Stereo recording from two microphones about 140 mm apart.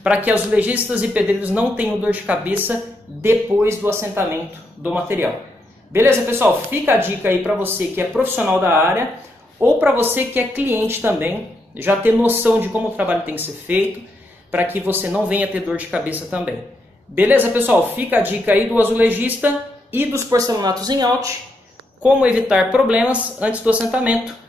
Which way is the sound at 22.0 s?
10° right (ahead or behind).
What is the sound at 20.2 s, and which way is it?
Speech, 25° right (ahead or behind).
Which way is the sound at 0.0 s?
10° right (ahead or behind).